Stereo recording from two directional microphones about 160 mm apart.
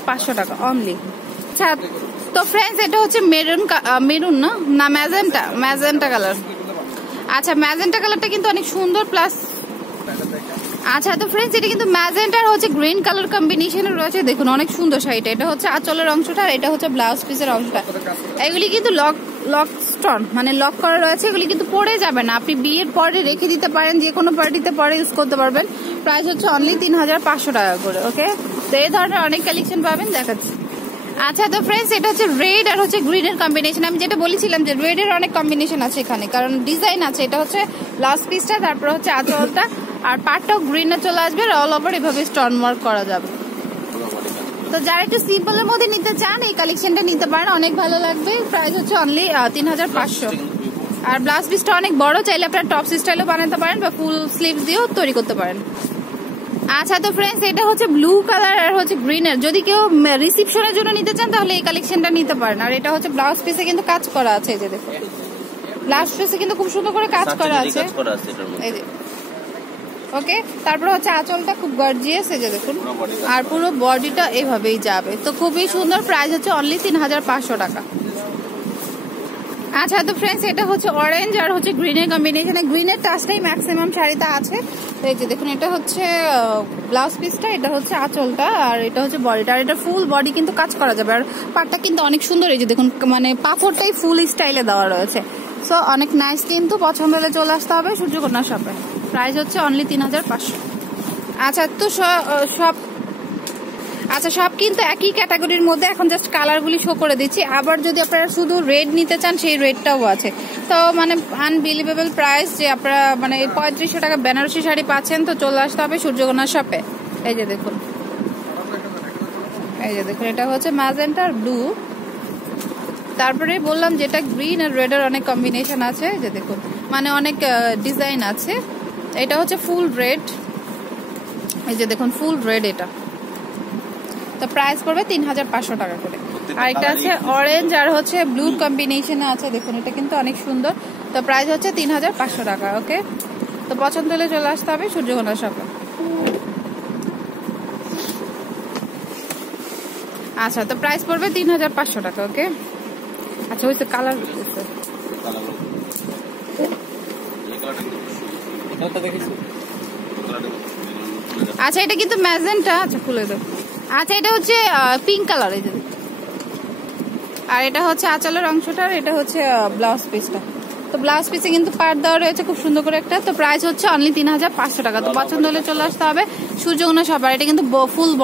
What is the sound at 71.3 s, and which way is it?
Speech, 20° right (ahead or behind).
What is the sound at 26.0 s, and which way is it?
A woman's voice, 30° right (ahead or behind).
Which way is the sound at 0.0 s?
5° left (ahead or behind).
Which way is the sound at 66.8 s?
5° right (ahead or behind).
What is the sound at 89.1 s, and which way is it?
Speech, 15° right (ahead or behind).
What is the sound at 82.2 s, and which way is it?
Speech, 10° right (ahead or behind).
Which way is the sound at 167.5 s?
Centre (ahead or behind).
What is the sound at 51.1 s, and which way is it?
Speech, centre (ahead or behind).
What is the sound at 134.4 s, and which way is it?
A woman's voice, centre (ahead or behind).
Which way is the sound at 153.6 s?
10° left (ahead or behind).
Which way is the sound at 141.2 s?
5° left (ahead or behind).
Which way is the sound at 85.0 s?
Centre (ahead or behind).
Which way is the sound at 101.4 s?
Centre (ahead or behind).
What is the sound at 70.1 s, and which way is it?
Speech, 10° right (ahead or behind).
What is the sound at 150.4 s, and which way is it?
A woman's voice, centre (ahead or behind).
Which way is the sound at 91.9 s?
40° right (ahead or behind).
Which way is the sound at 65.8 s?
10° right (ahead or behind).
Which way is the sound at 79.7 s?
5° left (ahead or behind).